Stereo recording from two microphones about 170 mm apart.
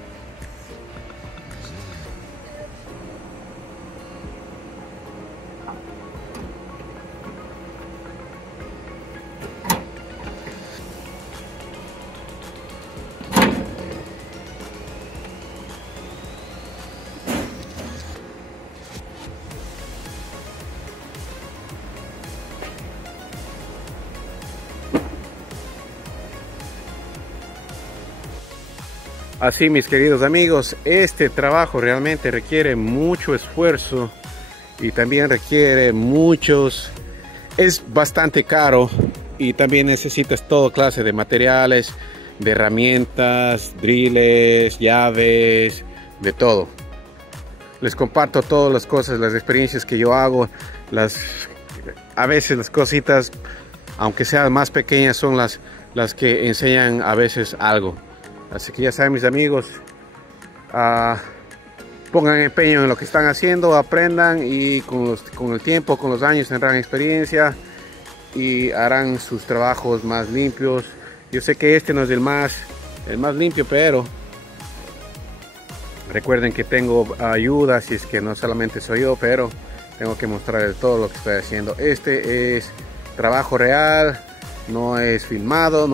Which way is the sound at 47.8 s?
20° right (ahead or behind).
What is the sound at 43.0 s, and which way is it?
Music, 35° right (ahead or behind).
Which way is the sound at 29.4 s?
15° right (ahead or behind).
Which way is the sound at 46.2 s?
25° right (ahead or behind).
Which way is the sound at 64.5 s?
20° right (ahead or behind).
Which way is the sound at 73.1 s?
25° right (ahead or behind).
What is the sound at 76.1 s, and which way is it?
Speech, 10° right (ahead or behind).